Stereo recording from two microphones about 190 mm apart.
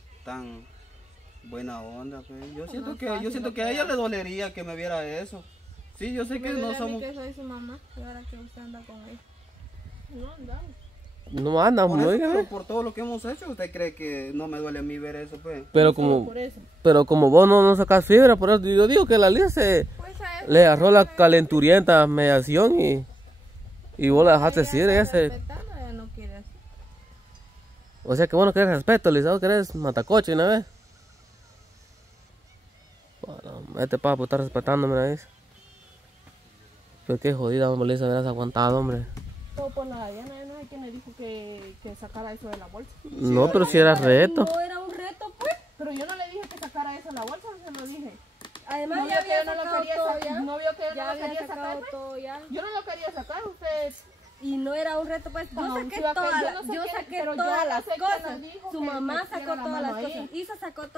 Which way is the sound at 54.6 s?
5° right (ahead or behind).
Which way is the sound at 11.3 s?
20° right (ahead or behind).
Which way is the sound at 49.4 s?
20° right (ahead or behind).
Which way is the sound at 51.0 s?
10° right (ahead or behind).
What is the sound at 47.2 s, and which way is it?
Speech, 25° left (ahead or behind).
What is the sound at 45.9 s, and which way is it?
Speech, 25° right (ahead or behind).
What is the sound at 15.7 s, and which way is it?
Speech, 30° right (ahead or behind).